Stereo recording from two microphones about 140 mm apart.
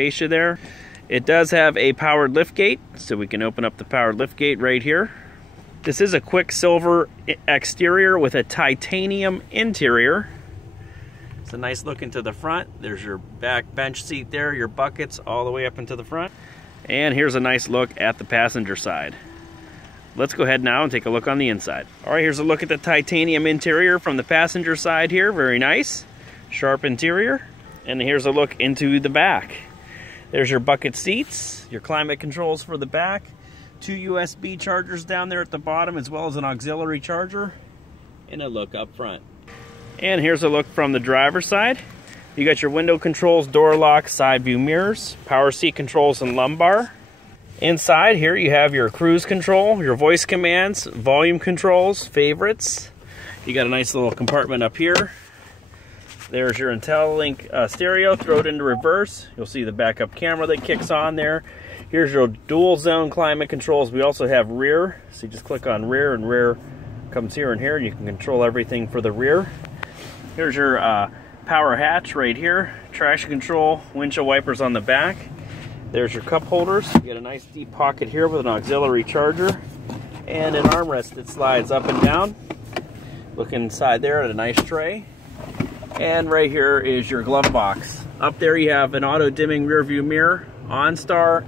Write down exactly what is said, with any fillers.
fascia there. It does have a powered lift gate, so we can open up the powered lift gate right here. This is a Quicksilver exterior with a titanium interior. It's a nice look into the front. There's your back bench seat there, your buckets all the way up into the front. And here's a nice look at the passenger side. Let's go ahead now and take a look on the inside. All right, here's a look at the titanium interior from the passenger side here. Very nice, sharp interior. And here's a look into the back. There's your bucket seats, your climate controls for the back, two U S B chargers down there at the bottom, as well as an auxiliary charger, and a look up front. And here's a look from the driver's side. You got your window controls, door lock, side view mirrors, power seat controls, and lumbar. Inside here you have your cruise control, your voice commands, volume controls, favorites. You got a nice little compartment up here. There's your IntelliLink uh, stereo. Throw it into reverse. You'll see the backup camera that kicks on there. Here's your dual zone climate controls. We also have rear. So you just click on rear, and rear comes here and here. You can control everything for the rear. Here's your uh, power hatch right here. Traction control, windshield wipers on the back. There's your cup holders. You get a nice deep pocket here with an auxiliary charger and an armrest that slides up and down. Look inside there at a nice tray. And right here is your glove box. Up there you have an auto dimming rear view mirror, OnStar,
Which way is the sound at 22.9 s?
Centre (ahead or behind).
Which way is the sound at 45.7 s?
5° left (ahead or behind).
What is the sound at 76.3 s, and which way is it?
Speech, 20° right (ahead or behind).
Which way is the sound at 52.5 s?
5° left (ahead or behind).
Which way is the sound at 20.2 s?
10° left (ahead or behind).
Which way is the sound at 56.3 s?
10° right (ahead or behind).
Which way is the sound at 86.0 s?
25° right (ahead or behind).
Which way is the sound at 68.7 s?
20° right (ahead or behind).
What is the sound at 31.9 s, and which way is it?
Speech, 15° right (ahead or behind).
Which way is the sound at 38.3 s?
45° right (ahead or behind).